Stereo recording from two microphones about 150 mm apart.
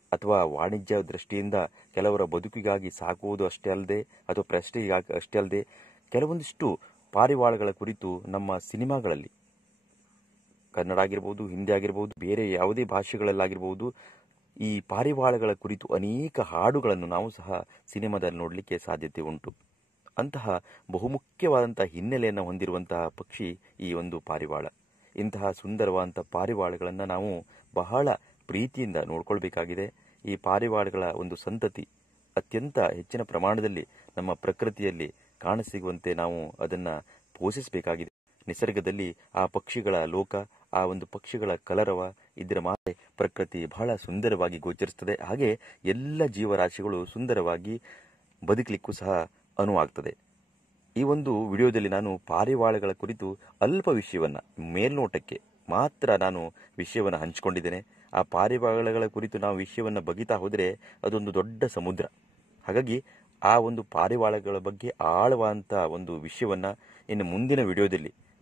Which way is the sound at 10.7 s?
15° left (ahead or behind).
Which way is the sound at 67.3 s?
25° left (ahead or behind).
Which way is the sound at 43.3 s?
15° left (ahead or behind).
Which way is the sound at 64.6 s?
15° left (ahead or behind).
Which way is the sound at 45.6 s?
10° left (ahead or behind).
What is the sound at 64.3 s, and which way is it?
A man's voice, 25° left (ahead or behind).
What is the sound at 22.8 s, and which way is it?
Speech, 15° left (ahead or behind).